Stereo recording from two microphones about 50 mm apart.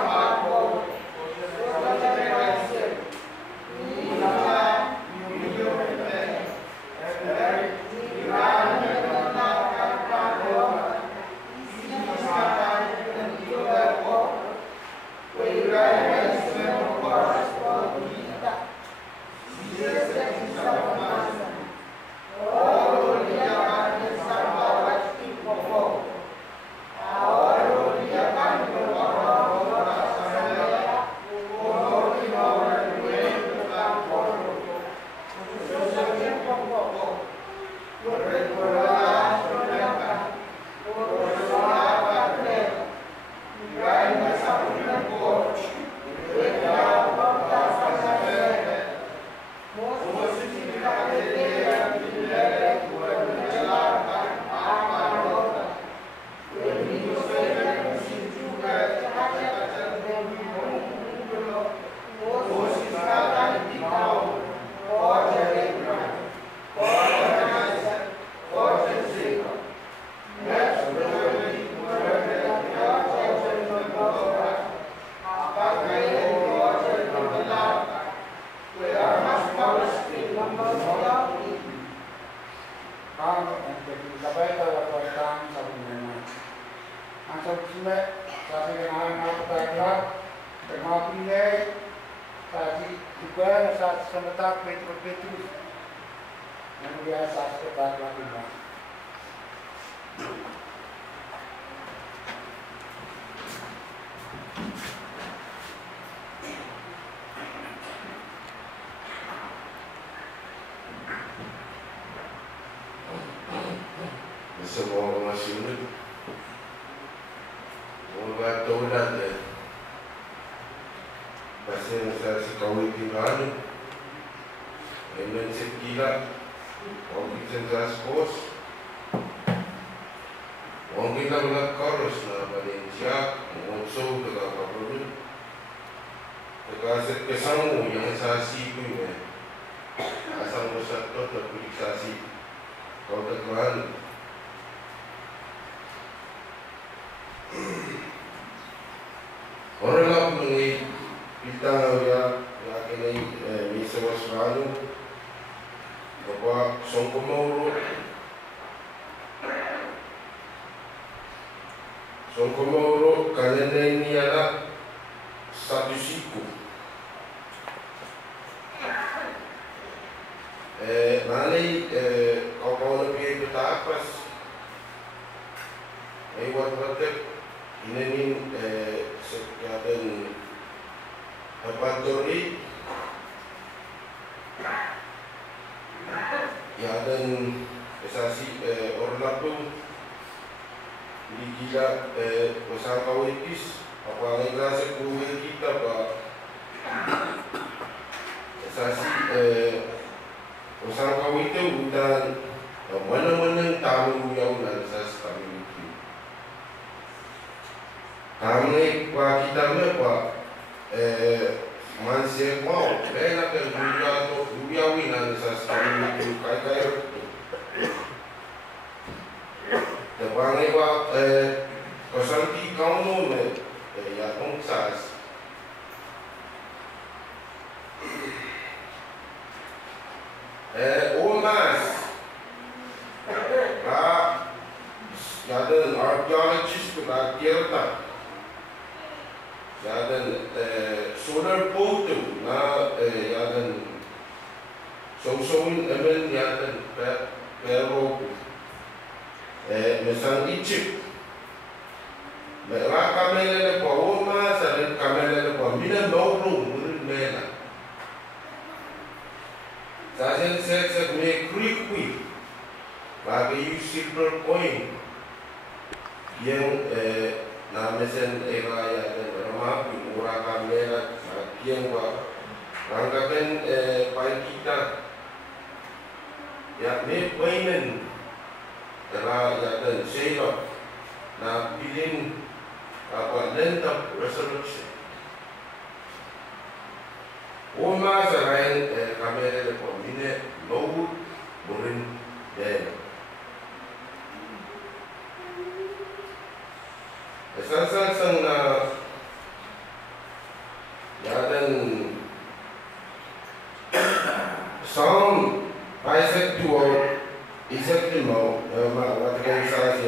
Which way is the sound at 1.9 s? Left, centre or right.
Centre.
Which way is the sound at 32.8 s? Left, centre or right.
Centre.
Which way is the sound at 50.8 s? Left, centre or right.
Centre.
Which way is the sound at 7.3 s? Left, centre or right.
Centre.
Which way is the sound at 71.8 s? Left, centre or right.
Centre.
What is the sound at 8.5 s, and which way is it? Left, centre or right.
Chant, centre.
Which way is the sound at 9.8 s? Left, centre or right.
Centre.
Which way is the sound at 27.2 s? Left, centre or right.
Centre.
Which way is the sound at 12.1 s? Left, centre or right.
Centre.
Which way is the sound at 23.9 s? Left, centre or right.
Centre.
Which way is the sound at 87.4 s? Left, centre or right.
Centre.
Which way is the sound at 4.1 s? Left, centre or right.
Centre.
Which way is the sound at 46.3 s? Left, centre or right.
Centre.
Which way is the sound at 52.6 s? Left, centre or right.
Centre.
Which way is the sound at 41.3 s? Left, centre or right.
Centre.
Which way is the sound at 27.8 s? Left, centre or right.
Centre.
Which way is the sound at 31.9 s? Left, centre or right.
Centre.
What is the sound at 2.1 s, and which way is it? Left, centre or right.
Horse, centre.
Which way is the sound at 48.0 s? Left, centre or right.
Centre.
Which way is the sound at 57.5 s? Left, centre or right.
Centre.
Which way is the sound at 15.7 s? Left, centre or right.
Centre.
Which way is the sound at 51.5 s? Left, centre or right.
Centre.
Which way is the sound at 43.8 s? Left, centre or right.
Centre.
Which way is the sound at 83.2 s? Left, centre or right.
Centre.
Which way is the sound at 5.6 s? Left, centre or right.
Centre.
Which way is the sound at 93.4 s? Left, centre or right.
Centre.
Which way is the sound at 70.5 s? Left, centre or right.
Centre.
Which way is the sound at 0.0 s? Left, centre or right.
Centre.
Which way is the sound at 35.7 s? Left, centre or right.
Centre.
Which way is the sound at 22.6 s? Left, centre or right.
Centre.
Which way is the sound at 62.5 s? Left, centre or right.
Centre.